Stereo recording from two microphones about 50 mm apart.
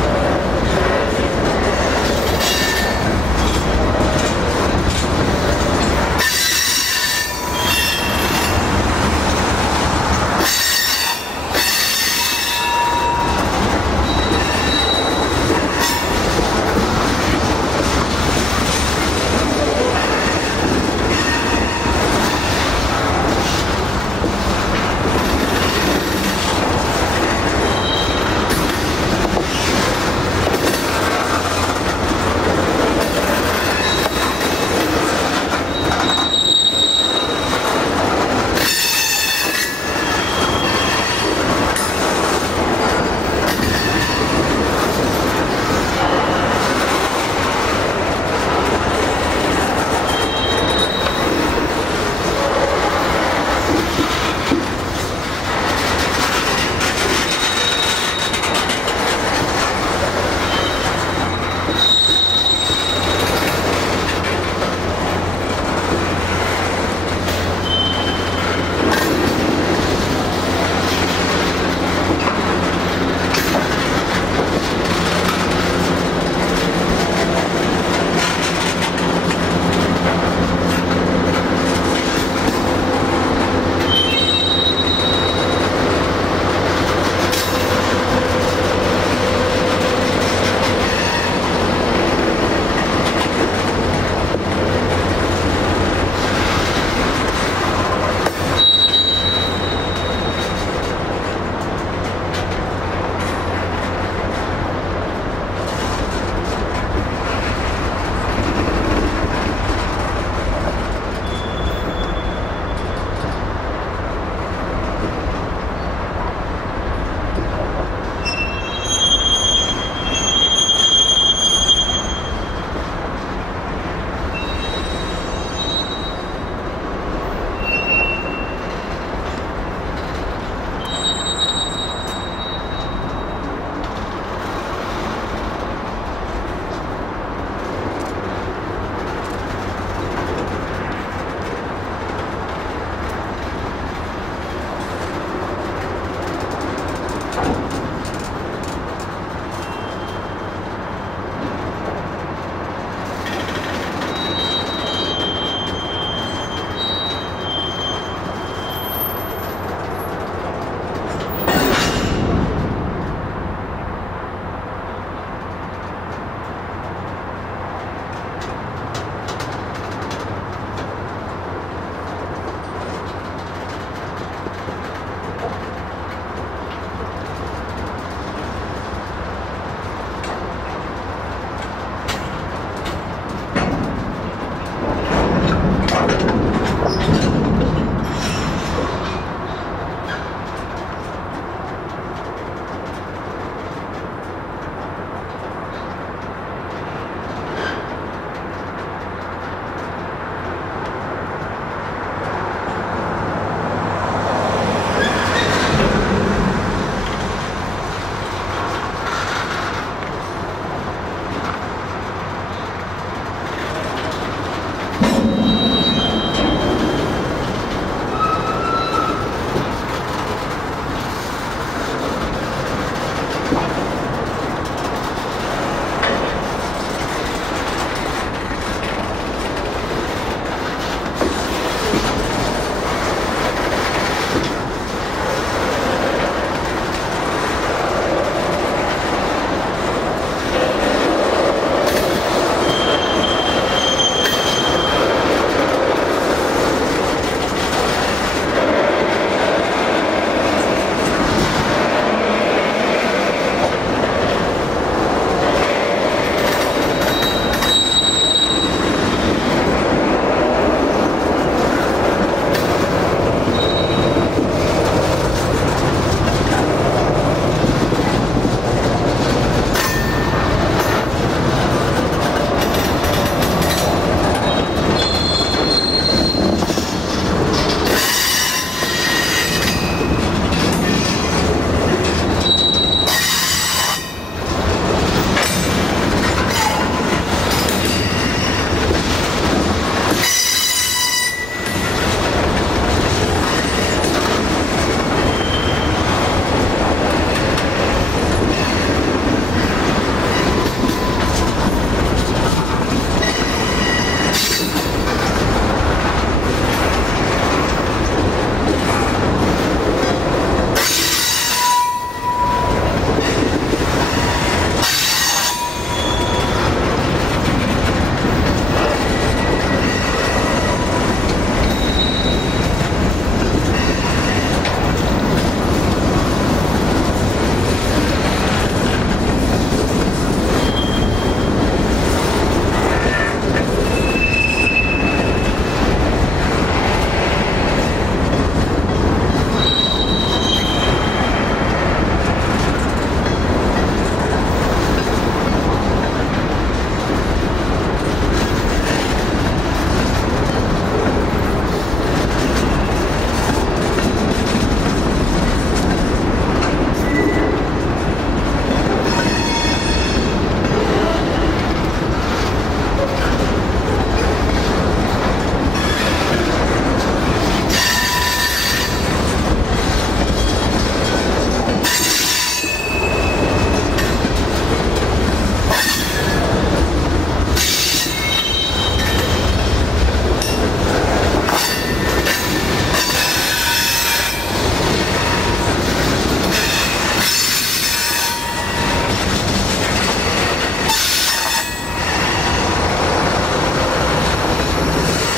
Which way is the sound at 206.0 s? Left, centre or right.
Centre.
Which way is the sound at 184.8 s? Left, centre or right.
Left.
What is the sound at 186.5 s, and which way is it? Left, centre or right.
Train, centre.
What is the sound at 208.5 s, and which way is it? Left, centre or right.
Vehicle, centre.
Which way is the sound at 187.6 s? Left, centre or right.
Centre.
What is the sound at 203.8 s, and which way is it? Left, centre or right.
Vehicle, right.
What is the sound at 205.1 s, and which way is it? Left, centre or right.
Train, centre.